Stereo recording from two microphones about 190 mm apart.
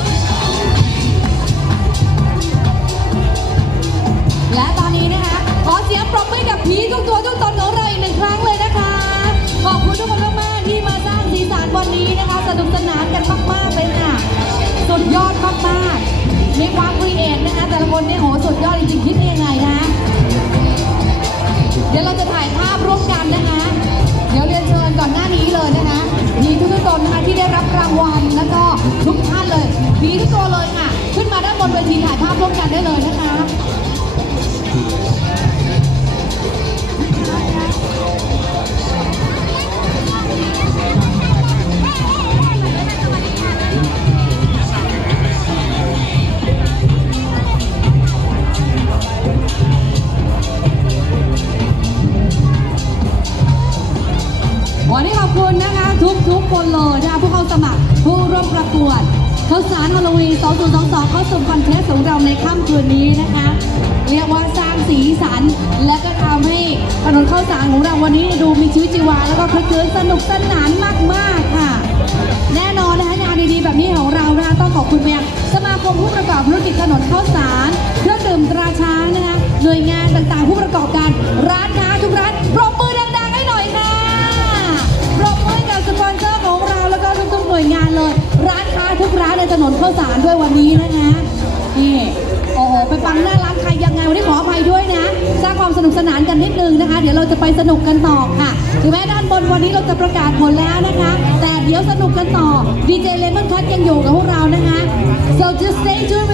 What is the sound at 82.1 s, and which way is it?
Music, 20° right (ahead or behind).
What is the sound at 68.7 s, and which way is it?
A woman's voice, 20° right (ahead or behind).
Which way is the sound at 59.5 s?
20° right (ahead or behind).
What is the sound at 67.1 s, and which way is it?
Music, 20° right (ahead or behind).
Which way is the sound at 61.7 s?
20° right (ahead or behind).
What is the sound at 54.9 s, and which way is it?
Music, 20° right (ahead or behind).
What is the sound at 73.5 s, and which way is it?
Music, 20° right (ahead or behind).